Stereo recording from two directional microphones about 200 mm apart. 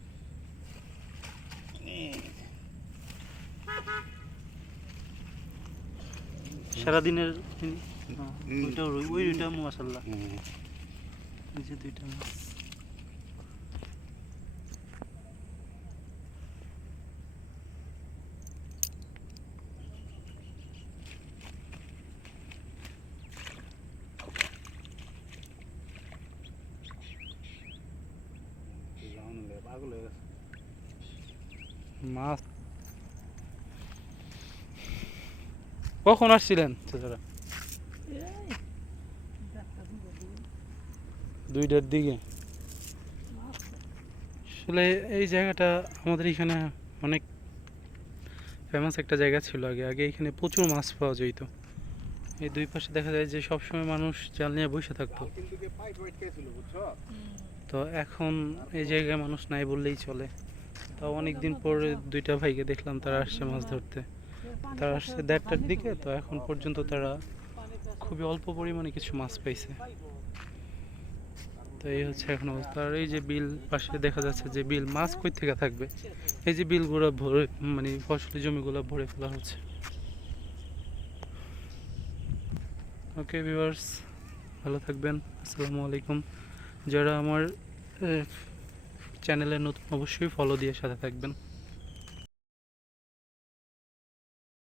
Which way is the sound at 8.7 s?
5° left (ahead or behind).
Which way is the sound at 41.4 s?
20° right (ahead or behind).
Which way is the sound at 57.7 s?
10° right (ahead or behind).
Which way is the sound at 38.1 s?
5° right (ahead or behind).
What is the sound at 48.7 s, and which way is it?
Speech, 5° right (ahead or behind).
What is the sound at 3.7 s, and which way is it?
Car, 15° right (ahead or behind).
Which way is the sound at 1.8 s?
40° right (ahead or behind).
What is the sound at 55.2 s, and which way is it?
Speech, 30° left (ahead or behind).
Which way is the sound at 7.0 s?
5° left (ahead or behind).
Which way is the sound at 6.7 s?
5° right (ahead or behind).